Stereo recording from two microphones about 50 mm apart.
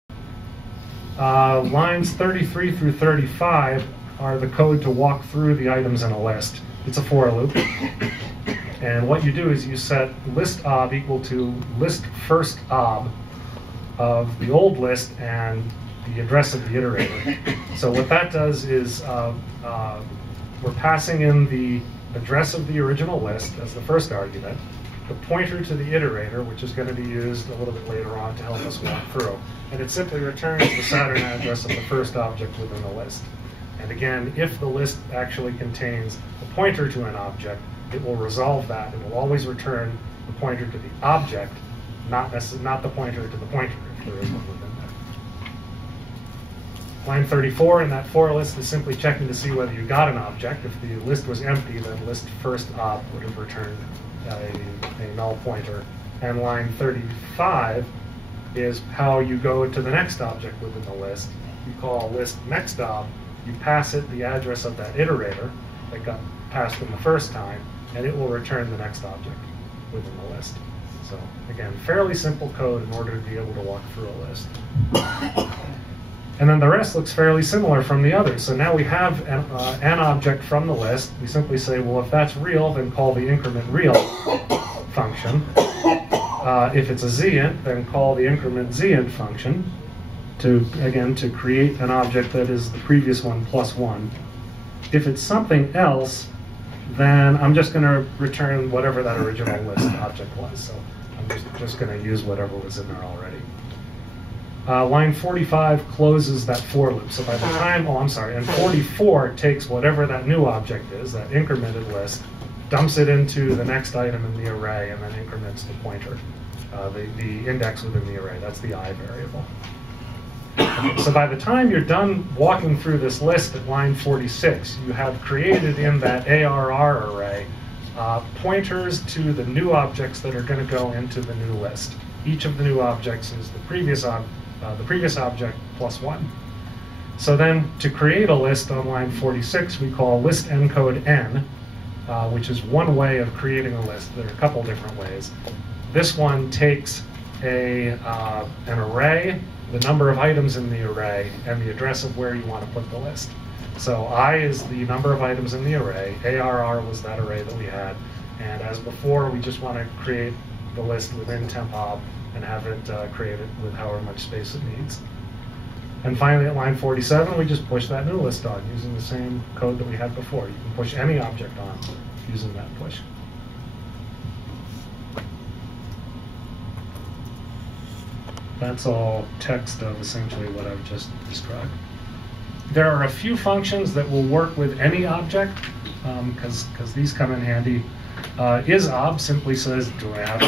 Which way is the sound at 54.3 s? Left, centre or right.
Left.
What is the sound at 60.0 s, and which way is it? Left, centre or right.
Speech, left.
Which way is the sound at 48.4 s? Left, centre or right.
Left.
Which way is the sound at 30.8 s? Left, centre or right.
Left.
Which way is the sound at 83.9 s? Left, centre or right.
Left.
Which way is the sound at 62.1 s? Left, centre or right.
Left.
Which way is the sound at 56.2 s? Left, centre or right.
Centre.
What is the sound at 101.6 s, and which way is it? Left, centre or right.
Speech, centre.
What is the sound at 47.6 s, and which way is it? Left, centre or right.
Speech, centre.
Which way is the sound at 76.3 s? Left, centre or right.
Centre.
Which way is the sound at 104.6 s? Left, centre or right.
Centre.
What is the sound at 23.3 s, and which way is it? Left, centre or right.
Speech, left.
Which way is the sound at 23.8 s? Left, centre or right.
Centre.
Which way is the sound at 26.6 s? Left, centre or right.
Left.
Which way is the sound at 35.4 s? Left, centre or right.
Centre.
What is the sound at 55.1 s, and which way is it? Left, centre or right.
Speech, left.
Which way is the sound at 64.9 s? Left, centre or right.
Centre.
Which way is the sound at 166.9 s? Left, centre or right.
Centre.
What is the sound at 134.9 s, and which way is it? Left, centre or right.
Speech, centre.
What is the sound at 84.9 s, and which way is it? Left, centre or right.
Cough, left.